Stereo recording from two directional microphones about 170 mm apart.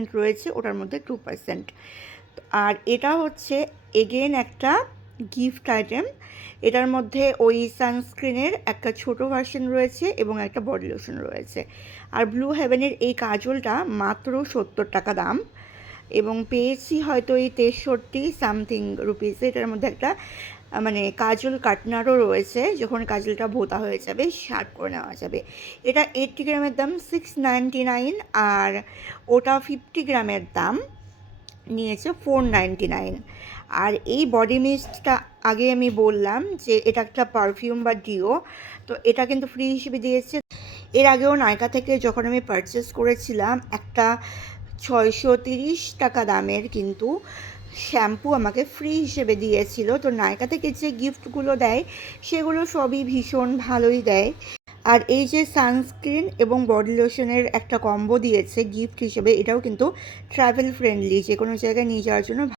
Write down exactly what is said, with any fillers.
রয়েছে, ওটার মধ্যে টু পার্সেন্ট। আর এটা হচ্ছে এগেন একটা গিফট আইটেম। এটার মধ্যে ওই সানস্ক্রিনের একটা ছোট ভার্সন রয়েছে এবং একটা বডি লোশন রয়েছে। আর ব্লু হেভেনের এই কাজলটা মাত্র সত্তর টাকা দাম, এবং পেয়েছি হয়তো এই তেষট্টি সামথিং রুপিসে। এটার মধ্যে একটা মানে কাজল কাটনারও রয়েছে, যখন কাজলটা ভোতা হয়ে যাবে শার্প করে নেওয়া যাবে। এটা এইটটি গ্রামের দাম সিক্স নাইনটি নাইন, আর ওটা ফিফটি গ্রামের দাম নিয়েছে ফোর নাইনটি নাইন। আর এই বডি মিস্টটা আগে আমি বললাম যে এটা একটা পারফিউম বা ডিও, তো এটা কিন্তু ফ্রি হিসেবে দিয়েছে। এর আগেও নাইকা থেকে যখন আমি পারচেস করেছিলাম একটা ছয়শো তিরিশ টাকা দামের কিন্তু শ্যাম্পু আমাকে ফ্রি হিসেবে দিয়েছিল। তো নাইকা থেকে যে গিফটগুলো দেয় সেগুলো সবই ভীষণ ভালোই দেয়। আর এই যে সানস্ক্রিন এবং বডি লোশনের একটা কম্বো দিয়েছে গিফট হিসেবে, এটাও কিন্তু ট্রাভেল ফ্রেন্ডলি, যে কোনো জায়গায় নিয়ে যাওয়ার জন্য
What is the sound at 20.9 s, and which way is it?
A woman's voice, 15° right (ahead or behind).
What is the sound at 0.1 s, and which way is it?
A woman's voice, 10° right (ahead or behind).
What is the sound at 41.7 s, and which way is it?
A woman's voice, 25° right (ahead or behind).